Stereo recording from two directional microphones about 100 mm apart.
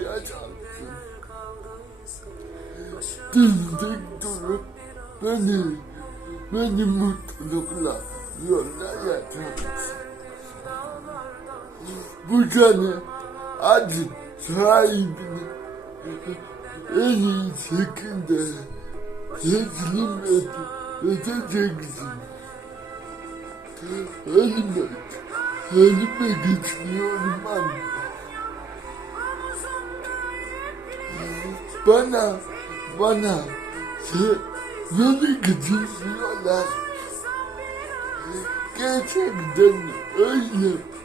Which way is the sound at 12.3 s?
20° left (ahead or behind).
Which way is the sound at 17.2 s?
20° left (ahead or behind).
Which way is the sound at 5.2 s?
20° left (ahead or behind).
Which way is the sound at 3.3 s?
20° left (ahead or behind).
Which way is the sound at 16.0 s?
30° right (ahead or behind).